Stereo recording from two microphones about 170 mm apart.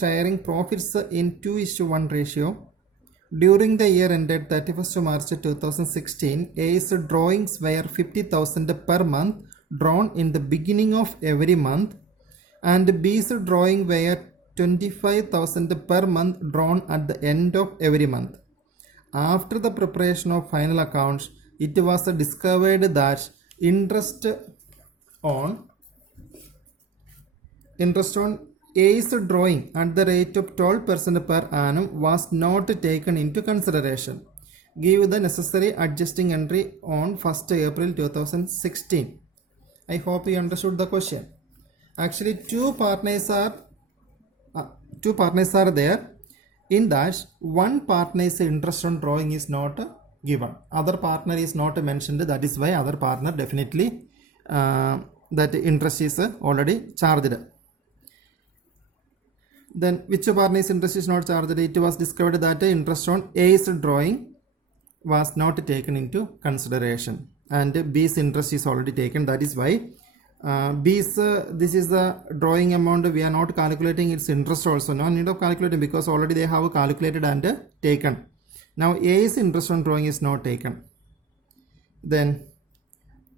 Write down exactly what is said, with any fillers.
sharing profits in two is to one ratio. During the year ended thirty-first of March two thousand sixteen, A's drawings were fifty thousand per month, drawn in the beginning of every month, and B's drawing were twenty-five thousand per month, drawn at the end of every month. After the preparation of final accounts, it was discovered that interest on interest on A's drawing at the rate of twelve percent per annum was not taken into consideration. Give the necessary adjusting entry on first April two thousand sixteen. I hope you understood the question. Actually, two partners are uh, two partners are there. In that, one partner's interest on drawing is not given. Other partner is not mentioned. That is why other partner definitely uh, that interest is already charged. Then which partner's interest is not charged? It was discovered that the interest on A's drawing was not taken into consideration, and B's interest is already taken. That is why uh, B's uh, this is the drawing amount. We are not calculating its interest also. No need of calculating because already they have calculated and uh, taken. Now A's interest on drawing is not taken. Then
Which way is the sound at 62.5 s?
55° right (ahead or behind).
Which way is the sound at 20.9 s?
45° right (ahead or behind).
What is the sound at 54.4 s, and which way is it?
Speech, 60° right (ahead or behind).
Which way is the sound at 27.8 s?
50° right (ahead or behind).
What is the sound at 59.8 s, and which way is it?
Speech, 55° right (ahead or behind).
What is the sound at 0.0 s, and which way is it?
Speech, 50° right (ahead or behind).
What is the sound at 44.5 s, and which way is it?
Speech, 60° right (ahead or behind).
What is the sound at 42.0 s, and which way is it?
Speech, 45° right (ahead or behind).